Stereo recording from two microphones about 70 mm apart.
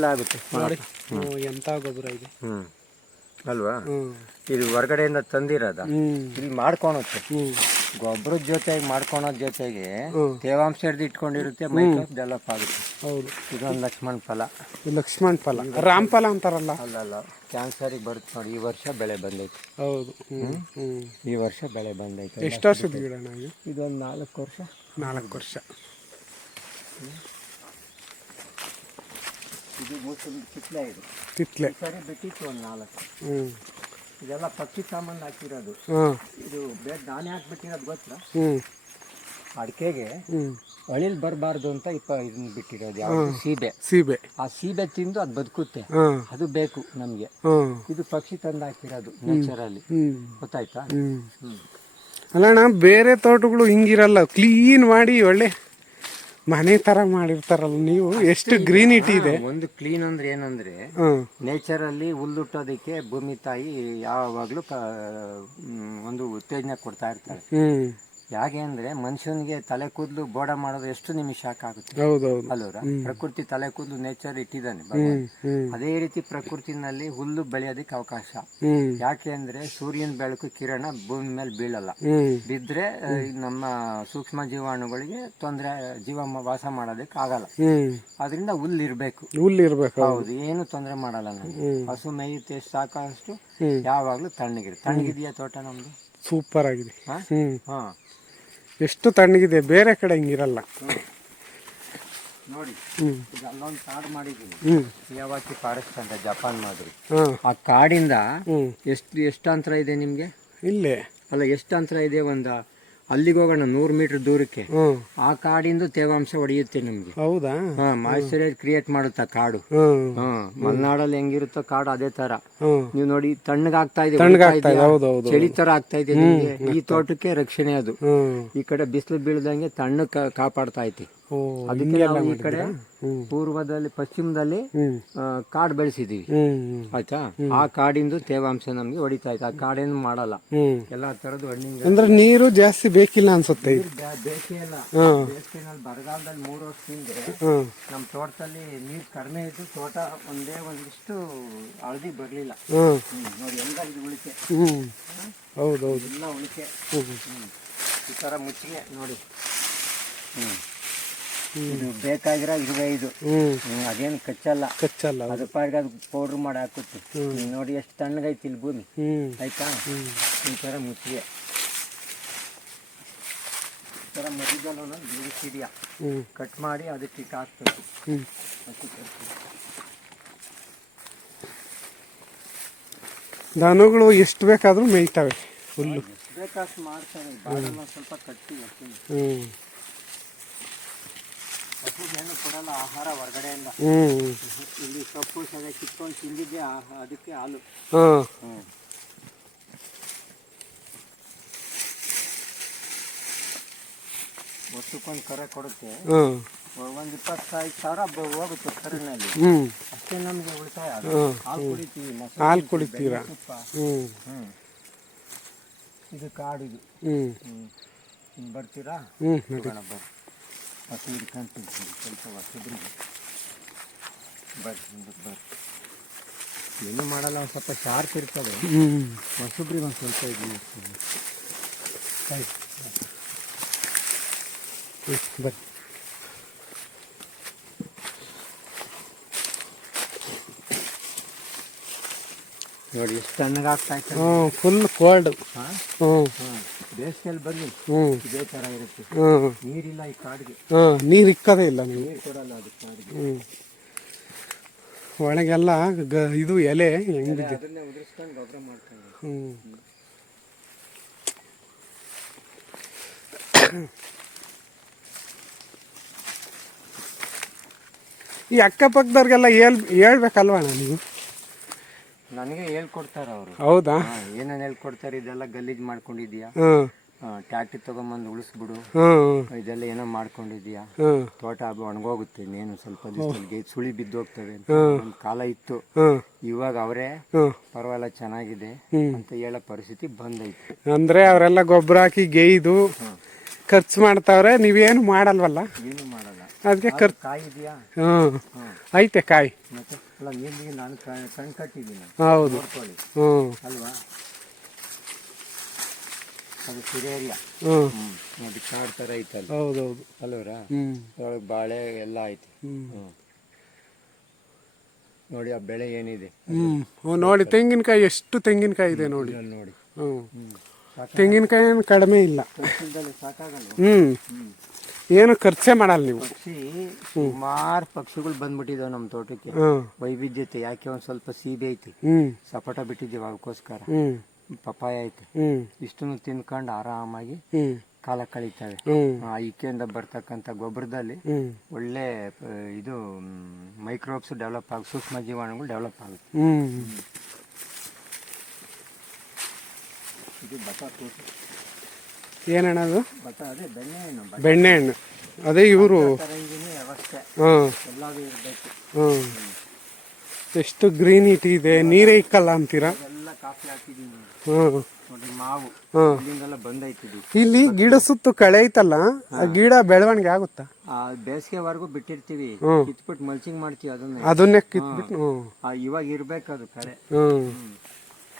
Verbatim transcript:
ಆಗುತ್ತೆ ನೋಡಿ ಎಂತ ಗೊಬ್ಬರ ಇದೆ ಹ್ಮ್ ಅಲ್ವಾ ಇದು ಹೊರಗಡೆಯಿಂದ ತಂದಿರೋದ ಇಲ್ಲಿ ಮಾಡ್ಕೊಳುತ್ತೆ ಗೊಬ್ಬರದ ಜೊತೆಗೆ ಮಾಡ್ಕೊಳೋದ್ ಜೊತೆಗೆ ತೇವಾಂಶ ಹಿಡಿದು ಇಟ್ಕೊಂಡಿರುತ್ತೆ ಮೈಕ್ರೋ ಡೆವಲಪ್ ಆಗುತ್ತೆ ಹೌದು ಇದೊಂದು ಲಕ್ಷ್ಮಣ ಫಲ ಲಕ್ಷ್ಮಣ ಫಲ ರಾಮ್ ಫಲ ಅಂತಾರಲ್ಲ ಅಲ್ಲಲ್ಲ ಕ್ಯಾನ್ಸರಿಗೆ ಬರುತ್ತೆ ನೋಡಿ ಈ ವರ್ಷ ಬೆಳೆ ಬಂದೈತೆ ಹೌದು ಈ ವರ್ಷ ಬೆಳೆ ಬಂದೈತೆ ಎಷ್ಟು ವರ್ಷದ ಗಿಡ ಇದೊಂದು ನಾಲ್ಕು ವರ್ಷ ನಾಲ್ಕು ವರ್ಷ ಇದು ಮೂಸಲ್ ಕಿತ್ಲೆ ಇದು ಕಿತ್ಲೆ ಸರಿ ಬಿಟ್ಟಿತ್ತು ಒಂದು ನಾಲ್ಕು ಹ್ಞೂ ಇದೆಲ್ಲ ಪಕ್ಷಿ ಸಾಮಾನು ಹಾಕಿರೋದು ಇದು ಬೇರೆ ನಾನೇ ಹಾಕ್ಬಿಟ್ಟಿರೋದು ಗೊತ್ತಾ ಹ್ಞೂ ಅಡಿಕೆಗೆ ಅಳಿಲ್ ಬರಬಾರ್ದು ಅಂತ ಇಪ್ಪ ಇದನ್ನ ಬಿಟ್ಟಿರೋದು ಯಾವುದು ಸೀಬೆ ಸೀಬೆ ಆ ಸೀಬೆ ತಿಂದು ಅದು ಬದುಕುತ್ತೆ ಅದು ಬೇಕು ನಮಗೆ ಇದು ಪಕ್ಷಿ ತಂದು ಹಾಕಿರೋದು ನೇಚರಲ್ಲಿ ಗೊತ್ತಾಯ್ತಾ ಅಲ್ಲಣ್ಣ ಬೇರೆ ತೋಟಗಳು ಹಿಂಗಿರಲ್ಲ ಕ್ಲೀನ್ ಮಾಡಿ ಒಳ್ಳೆ ಮನೆ ತರ ಮಾಡಿರ್ತಾರಲ್ಲ ನೀವು ಎಷ್ಟು ಗ್ರೀನಿಟಿ ಇದೆ ಒಂದು ಕ್ಲೀನ್ ಅಂದ್ರೆ ಏನಂದ್ರೆ ನೇಚರ್ ಅಲ್ಲಿ ಹುಲ್ಲುಟ್ಟೋದಕ್ಕೆ ಭೂಮಿ ತಾಯಿ ಯಾವಾಗ್ಲೂ ಒಂದು ಉತ್ತೇಜನ ಕೊಡ್ತಾ ಇರ್ತಾರೆ ಯಾಕೆ ಅಂದ್ರೆ ಮನುಷ್ಯನಿಗೆ ತಲೆ ಕೂದಲು ಬೋಡ ಮಾಡೋದು ಎಷ್ಟು ನಿಮಿಷ ಸಾಕಾಗುತ್ತೆ ಅಲ್ವರ ಪ್ರಕೃತಿ ತಲೆ ಕೂದಲು ನೇಚರ್ ಇಟ್ಟಿದ್ದಾನೆ ಅದೇ ರೀತಿ ಪ್ರಕೃತಿನಲ್ಲಿ ಹುಲ್ಲು ಬೆಳೆಯೋದಕ್ಕೆ ಅವಕಾಶ ಯಾಕೆ ಅಂದ್ರೆ ಸೂರ್ಯನ ಬೆಳಕು ಕಿರಣ ಭೂಮಿ ಮೇಲೆ ಬೀಳಲ್ಲ ಬಿದ್ರೆ ನಮ್ಮ ಸೂಕ್ಷ್ಮ ಜೀವಾಣುಗಳಿಗೆ ತೊಂದರೆ ಜೀವ ವಾಸ ಮಾಡೋದಕ್ಕೆ ಆಗಲ್ಲ ಅದರಿಂದ ಹುಲ್ಲು ಇರ್ಬೇಕು ಹುಲ್ಲು ಇರ್ಬೇಕು ಹೌದು ಏನು ತೊಂದರೆ ಮಾಡಲ್ಲ ನಮ್ಗೆ ಹಸು ಮೇಯುತ್ತೆ ಸಾಕಷ್ಟು ಯಾವಾಗ್ಲೂ ತಣ್ಣಗಿದೆ ತಣ್ಣಗಿದೆಯಾ ತೋಟ ನಮ್ದು ಸೂಪರ್ ಆಗಿದೆ ಹಾ ಎಷ್ಟು ತಣ್ಣಗಿದೆ ಬೇರೆ ಕಡೆ ಹಿಂಗಿರಲ್ಲ ನೋಡಿ ಅಲ್ಲೊಂದು ಕಾಡು ಮಾಡಿದೀನಿ ಮಿಯಾವಾಕಿ ಫಾರೆಸ್ಟ್ ಅಂತ ಜಪಾನ್ ಮಾದರಿ ಆ ಕಾಡಿಂದ ಎಷ್ಟು ಎಷ್ಟು ಅಂತರ ಇದೆ ನಿಮ್ಗೆ ಇಲ್ಲೇ ಅಲ್ಲ ಎಷ್ಟು ಅಂತರ ಇದೆ ಒಂದು ಅಲ್ಲಿಗೆ ಹೋಗೋಣ ನೂರು ಮೀಟರ್ ದೂರಕ್ಕೆ ಆ ಕಾಡಿಂದ ತೇವಾಂಶ ಹೊಡೆಯುತ್ತೆ ನಮ್ಗೆ ಹೌದಾ ಹಾ ಮಾಯಿಶ್ಚರೈಸ್ ಕ್ರಿಯೇಟ್ ಮಾಡುತ್ತಾ ಕಾಡು ಹಾ ಮಲೆನಾಡಲ್ಲಿ ಹೆಂಗಿರುತ್ತೋ ಕಾಡು ಅದೇ ತರ ನೀವು ನೋಡಿ ತಣ್ಣಗಾಗ್ತಾ ಇದೆ ಚಳಿ ತರ ಆಗ್ತಾ ಇದೆ ನಿಮ್ಗೆ ಈ ತೋಟಕ್ಕೆ ರಕ್ಷಣೆ ಅದು ಈ ಕಡೆ ಬಿಸಿಲು ಬೀಳದಂಗೆ ತಣ್ಣ ಕಾಪಾಡ್ತಾ ಐತಿ ಅದಕ್ಕೆ ನಾವು ಈ ಕಡೆ ಪೂರ್ವದಲ್ಲಿ ಪಶ್ಚಿಮದಲ್ಲಿ ಕಾಡು ಬೆಳೆಸಿದೀವಿ ಆಯ್ತಾ ಆ ಕಾಡಿಂದು ತೇವಾಂಶ ನಮ್ಗೆ ಹೊಡಿತಾ ಇತ್ತು ಆ ಕಾಡೇನು ಮಾಡಲ್ಲ ಎಲ್ಲಾ ತರದ್ದು ಹಣ್ಣಿಂಗ್ ಅಂದ್ರೆ ನೀರು ಜಾಸ್ತಿ ಬೇಕಿಲ್ಲ ಅನ್ಸುತ್ತೆ ಬೇಕೇ ಇಲ್ಲ ಬೇಸಿಗೆನಲ್ಲಿ ಬರಗಾಲದಲ್ಲಿ ಮೂರು ವರ್ಷ ಹಿಂದೆ ನಮ್ ತೋಟದಲ್ಲಿ ನೀರ್ ಕಡಿಮೆ ಇದ್ದು ತೋಟ ಒಂದೇ ಒಂದಿಷ್ಟು ಹಳದಿ ಬರ್ಲಿಲ್ಲ ನೋಡಿ ಎಲ್ಲ ಇದು ಉಳಿಕೆ ಹೌದೌದು ಎಲ್ಲ ಉಳಿಕೆ ಈ ತರ ಮುಚ್ಚಿಗೆ ನೋಡಿ ಹ್ಮ್ ಇದು ಬೇಕಾಗಿರೋ ಇರುವೆ ಇದು ಅದೇನು ಕಚ್ಚಲ್ಲ ಕಚ್ಚಲ್ಲ ಅದ್ರ ಪಾಡಿಗೆ ಅದು ಪೌಡ್ರ್ ಮಾಡಿ ಹಾಕುತ್ತೆ ನೋಡಿ ಎಷ್ಟು ತಣ್ಣಗೈತಿ ಇಲ್ಲಿ ಭೂಮಿ ಆಯ್ತಾ ಈ ತರ ಮುಚ್ಚಿಗೆ ಈ ತರ ಮಧ್ಯದಲ್ಲೂ ಬಿಡಿಸಿದ್ಯಾ ಕಟ್ ಮಾಡಿ ಅದಕ್ಕೆ ಹಾಕ್ಬೇಕು ದನಗಳು ಎಷ್ಟು ಬೇಕಾದ್ರೂ ಮೇಯ್ತವೆ ಹುಲ್ಲು ಎಷ್ಟು ಬೇಕಾಷ್ಟು ಮಾಡ್ತವೆ ಬಾಳೆಲ್ಲ ಸ್ವಲ್ಪ ಕಟ್ಟಿ ಹ್ಮ್ ಹಸುಗೇನು ಕೊಡಲ್ಲ ಆಹಾರ ಹೊರಗಡೆಯಿಂದ ಇಲ್ಲಿ ಕಪ್ಪು ಸದ ಕಿತ್ಕೊಂಡು ತಿಂದಿದ್ದೆ ಅದಕ್ಕೆ ಹಾಲು ವರ್ಷಕ್ಕೊಂದು ಕರೆ ಕೊಡುತ್ತೆ. ಒಂದು ಇಪ್ಪತ್ತೈದು ಸಾವಿರ ಹೋಗುತ್ತೆ ಕರಿನಲ್ಲಿ. ಅಷ್ಟೇ ನಮಗೆ ಉಳಿತಾಯ. ಹಾಲು ಕುಡಿತೀವಿ, ಹಾಲು ಕುಡಿತೀರಾ? ಹ್ಞೂ ಹ್ಞೂ ಇದು ಕಾಡಿದು. ಹ್ಞೂ ಹ್ಞೂ ಬರ್ತೀರಾ? ಹ್ಞೂ ನೋಡೋಣ ಬರ್ರಿ. ಹಸು ಹಿಡ್ಕೊಂತೀವಿ ಸ್ವಲ್ಪ ಹೊಸದ್ರಿಗೆ. ಬರ್ರಿ ಮುಂದಕ್ಕೆ ಬರ್ರಿ. ಏನೂ ಮಾಡಲ್ಲ, ಒಂದು ಸ್ವಲ್ಪ ಶಾರ್ಪ್ ಇರ್ತವೆ. ಹೊಸಬ್ರಿಗೆ ಒಂದು ಸ್ವಲ್ಪ ಇದು ಮಾಡ್ತೀವಿ. ಆಯ್ತು ಬರ್ರಿ. ನೋಡಿ ಎಷ್ಟು ತಣ್ಣಗಾಗ್ತಾ ಇತ್ತು. ಹ್ಞೂ ಫುಲ್ ಕೋಲ್ಡ್. ಹಾಂ ಹ್ಞೂ ಹಾಂ ಬೇಸಿಗೆಯಲ್ಲಿ ಬನ್ನಿ. ಹ್ಞೂ ಇದೇ ಥರ ಇರುತ್ತೆ. ಹ್ಞೂ ನೀರಿಲ್ಲ ಈ ಕಾಡಿಗೆ. ಹಾಂ ನೀರು ಇಕ್ಕದೇ ಇಲ್ಲ, ನೀರು ಕೊಡಲ್ಲ ಅದು ಕಾಡಿಗೆ. ಹ್ಞೂ ಒಳಗೆಲ್ಲ ಗ ಇದು ಎಲೆ ಹೆಂಗಿದೆ ಅದನ್ನೇ ಉದುರಿಸ್ಕೊಂಡು ಗೊಬ್ಬರ ಮಾಡ್ಕೊಂಡು. ಹ್ಞೂ ಈ ಅಕ್ಕಪಕ್ಕದವ್ರಿಗೆಲ್ಲ ಹೇಳ್ ಹೇಳ್ಬೇಕಲ್ವಣ ನೀವು? ನನಗೆ ಹೇಳ್ಕೊಡ್ತಾರೆ ಅವರು. ಹೌದಾ? ಏನೇನು ಹೇಳ್ಕೊಡ್ತಾರೆ, ಇದೆಲ್ಲ ಗಲೀಜು ಮಾಡ್ಕೊಂಡಿದ್ಯಾ, ಟ್ಯಾಕ್ಟ್ರಿ ತಗೊಂಬಂದು ಉಳಿಸ್ಬಿಡು, ಇದೆಲ್ಲ ಏನೋ ಮಾಡ್ಕೊಂಡಿದ್ಯಾ, ತೋಟ ಒಣಗೋಗುತ್ತೆ, ಇನ್ನೇನು ಸ್ವಲ್ಪ ದಿವಸಕ್ಕೆ ಸುಳಿ ಬಿದ್ದೋಗ್ತವೆ ಅಂತ ಒಂದು ಕಾಲ ಇತ್ತು. ಇವಾಗ ಅವರೇ ಪರವಾಗಿಲ್ಲ ಚೆನ್ನಾಗಿದೆ ಅಂತ ಹೇಳೋ ಪರಿಸ್ಥಿತಿ ಬಂದೈತೆ. ಅಂದ್ರೆ ಅವರೆಲ್ಲ ಗೊಬ್ಬರ ಹಾಕಿ ಗೇಯ್ದು ಖರ್ಚು ಮಾಡ್ತಾವ್ರೆ, ನೀವೇನು ಮಾಡಲ್ವಲ್ಲ? ಏನು ಮಾಡಲ್ಲ. ಅದಕ್ಕೆ ಖರ್ಚು. ಕಾಯಿ ಇದೆಯಾ? ಹ್ಮ್ ಐತೆ ಕಾಯಿ. ಮತ್ತೆ ಅಲ್ಲ ನೀರಿಗೆ ನಾನು ಕಣ್ ಕಟ್ಟಿದ್ದೀನಿ. ಹೌದು ಹ್ಮ್ ಅಲ್ವಾ? ಅದು ಸಿರೇರಿಯಾ. ಹ್ಮ್ ಅದು ಕಾಡು ಥರ ಐತಲ್ಲ. ಹೌದೌದು ಅಲ್ವರಾ? ಹ್ಮ್ ಒಳಗೆ ಬಾಳೆ ಎಲ್ಲ ಐತೆ. ಹ್ಮ್ ನೋಡಿ ಆ ಬೆಳೆ ಏನಿದೆ. ಹ್ಮ್ ನೋಡಿ ತೆಂಗಿನಕಾಯಿ ಎಷ್ಟು ತೆಂಗಿನಕಾಯಿ ಇದೆ ನೋಡಿ. ನೋಡಿ ಹ್ಮ್ ತೆಂಗಿನಕಾಯಿ ಏನು ಕಡಿಮೆ ಇಲ್ಲ. ಹ್ಮ್ ಏನು ಖರ್ಚೆ ಮಾಡಲ್ಲ ನೀವು. ಪಕ್ಷಿ ಸುಮಾರು ಪಕ್ಷಿಗಳು ಬಂದ್ಬಿಟ್ಟಿದಾವೆ ನಮ್ಮ ತೋಟಕ್ಕೆ. ವೈವಿಧ್ಯತೆ. ಯಾಕೆ ಒಂದ್ ಸ್ವಲ್ಪ ಸೀಬೆ ಐತಿ, ಸಪೋಟ ಬಿಟ್ಟಿದ್ದೀವಿ ಅವಕ್ಕೋಸ್ಕರ, ಪಪಾಯ ಐತಿ, ಇಷ್ಟನ್ನು ತಿನ್ಕೊಂಡು ಆರಾಮಾಗಿ ಕಾಲ ಕಳೀತವೆ. ಈಕೆಯಿಂದ ಬರ್ತಕ್ಕಂಥ ಗೊಬ್ಬರದಲ್ಲಿ ಒಳ್ಳೆ ಇದು ಮೈಕ್ರೋಬ್ಸ್ ಡೆವಲಪ್ ಆಗ, ಸೂಕ್ಷ್ಮ ಜೀವಾಣುಗಳು ಡೆವಲಪ್ ಆಗುತ್ತೆ. ಇದು ಬಟಾಟೆ. ಏನಣ್ಣ ಅದು? ಬಟ ಅದೇ ಬೆಣ್ಣೆಹಣ್ಣು. ಬೆಣ್ಣೆಹಣ್ಣು ಅದೇ ಇವರು ವ್ಯವಸ್ಥೆ ಎಲ್ಲವೂ ಇರಬೇಕು. ಹ್ಮ್ ಎಷ್ಟು ಗ್ರೀನಿಟಿ ಇದೆ, ನೀರೇ ಇಕ್ಕಲ್ಲ ಅಂತೀರಾ? ಎಲ್ಲ ಕಾಫಿ ಹಾಕಿದೀನಿ. ಹ್ಮ್ ನೋಡಿ ಮಾವು ಇಲ್ಲಿಂದೆಲ್ಲ ಬಂದೈತಿದ್ವಿ. ಇಲ್ಲಿ ಗಿಡ ಸುತ್ತು ಕಳೆ ಐತಲ್ಲ, ಗಿಡ ಬೆಳವಣಿಗೆ ಆಗುತ್ತಾ? ಬೇಸಿಗೆವರೆಗೂ ಬಿಟ್ಟಿರ್ತೀವಿ, ಕಿತ್ಬಿಟ್ಟು ಮಲ್ಚಿಂಗ್ ಮಾಡ್ತೀವಿ, ಅದನ್ನೇ ಅದನ್ನೇ ಕಿತ್ಬಿಟ್ಟು ಇವಾಗ ಇರ್ಬೇಕು ಅದು ಕಳೆ. ಹ್ಮ್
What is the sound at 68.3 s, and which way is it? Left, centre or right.
Speech, left.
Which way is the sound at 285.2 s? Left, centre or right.
Left.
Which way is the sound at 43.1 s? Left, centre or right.
Centre.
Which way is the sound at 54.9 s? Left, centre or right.
Centre.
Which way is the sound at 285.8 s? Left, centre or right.
Left.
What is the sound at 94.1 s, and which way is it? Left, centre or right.
Speech, left.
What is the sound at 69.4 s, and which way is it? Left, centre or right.
Speech, left.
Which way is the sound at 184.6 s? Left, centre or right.
Left.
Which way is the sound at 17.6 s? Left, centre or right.
Left.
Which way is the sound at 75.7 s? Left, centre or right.
Left.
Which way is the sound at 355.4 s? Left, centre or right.
Centre.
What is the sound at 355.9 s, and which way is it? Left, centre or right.
Speech, centre.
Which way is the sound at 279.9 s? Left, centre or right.
Left.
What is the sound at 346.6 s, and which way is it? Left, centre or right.
Speech, centre.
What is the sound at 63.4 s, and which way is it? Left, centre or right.
Speech, left.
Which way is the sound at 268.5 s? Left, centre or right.
Left.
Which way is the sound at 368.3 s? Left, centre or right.
Left.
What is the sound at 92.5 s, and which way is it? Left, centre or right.
Speech, left.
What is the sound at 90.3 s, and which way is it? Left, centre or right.
Speech, left.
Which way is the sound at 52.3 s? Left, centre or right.
Right.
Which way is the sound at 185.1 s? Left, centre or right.
Centre.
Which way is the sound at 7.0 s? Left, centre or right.
Centre.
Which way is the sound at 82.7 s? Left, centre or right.
Left.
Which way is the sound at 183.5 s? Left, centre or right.
Left.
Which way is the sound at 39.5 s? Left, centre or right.
Right.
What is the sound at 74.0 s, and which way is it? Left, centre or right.
Speech, left.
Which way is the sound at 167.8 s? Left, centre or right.
Centre.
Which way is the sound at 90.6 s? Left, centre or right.
Left.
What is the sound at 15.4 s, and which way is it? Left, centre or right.
Speech, left.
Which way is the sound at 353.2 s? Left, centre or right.
Left.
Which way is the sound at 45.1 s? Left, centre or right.
Centre.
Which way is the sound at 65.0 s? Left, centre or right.
Left.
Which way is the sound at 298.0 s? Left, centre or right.
Left.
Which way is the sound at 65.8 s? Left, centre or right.
Left.